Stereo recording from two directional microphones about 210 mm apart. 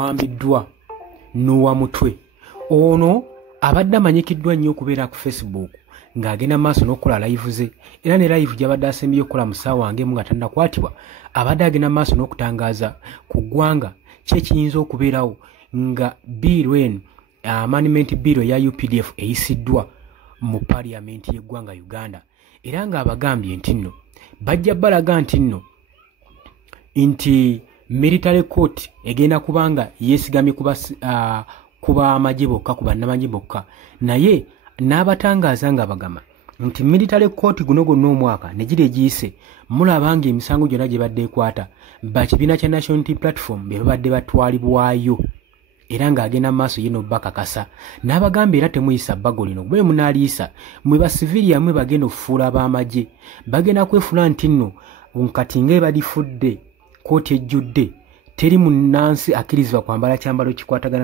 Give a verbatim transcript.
ambiddwa Noah Mutwe. Ono abadde amanyikiddwa nnyo okubeera ku Facebook ng'agenda maaso n'okukola live ze, era ne live gy'abadde asembyeyo okukola mu ssaawa ng'emu nga tannakwatibwa, abadde agenda maaso n'okutangaaza ku ggwanga ki ekiyinza okubeerawo nga biiru eno amendment bill ya U P D F eyisiddwa mu parliament y'eggwanga Uganda, era ng'abagambye nti nno bajja balaga nti nno nti military court egenda kubanga yeesigamye kuba uh, kuba amagye bokka kuba n'amagye bokka, naye n'abatangaaza nga bagamba nti military court guno gonna omwaka ne gira egiyise mulaba nga emisango gyonna gye badde ekwata bakibiina kya National Unity Platform be babadde batwalibwayo, era ng'agenda maaso ye n'obbakakasa n'abagamba era temuyisa bbago lino mwe munaaliisa mwe basivilia mwe bagenda okufuula ab'amagye bagenda kwefuna nti nno nkati nga balifudde kooti ejjudde teri munnansi akkirizibwa kwambala kyambalo kikwatagana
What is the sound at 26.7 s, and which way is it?
Speech, 35° right (ahead or behind).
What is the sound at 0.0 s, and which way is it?
A man's voice, 25° right (ahead or behind).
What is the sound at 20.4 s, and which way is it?
Speech, 35° right (ahead or behind).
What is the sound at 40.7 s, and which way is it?
Speech, 30° right (ahead or behind).